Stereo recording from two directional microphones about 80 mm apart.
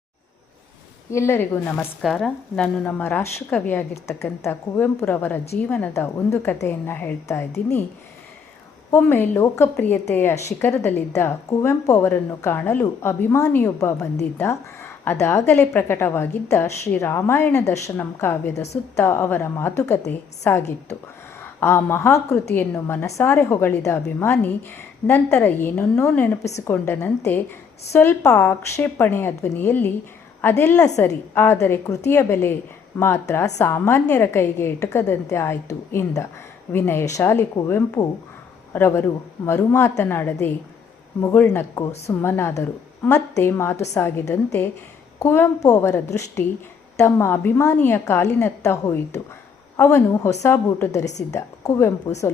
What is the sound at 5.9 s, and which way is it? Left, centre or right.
A woman's voice, left.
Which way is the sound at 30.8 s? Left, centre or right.
Left.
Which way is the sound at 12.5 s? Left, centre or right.
Left.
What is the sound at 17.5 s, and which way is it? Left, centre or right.
A woman's voice, left.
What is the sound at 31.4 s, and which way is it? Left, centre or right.
A woman's voice, left.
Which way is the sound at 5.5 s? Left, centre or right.
Centre.